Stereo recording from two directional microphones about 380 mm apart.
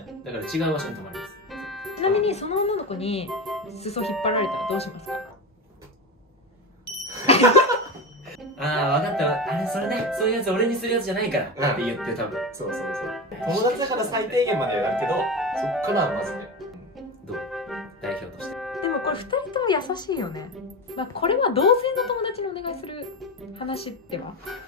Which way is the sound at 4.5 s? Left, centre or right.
Centre.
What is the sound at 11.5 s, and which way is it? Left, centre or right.
Speech, centre.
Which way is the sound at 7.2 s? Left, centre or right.
Centre.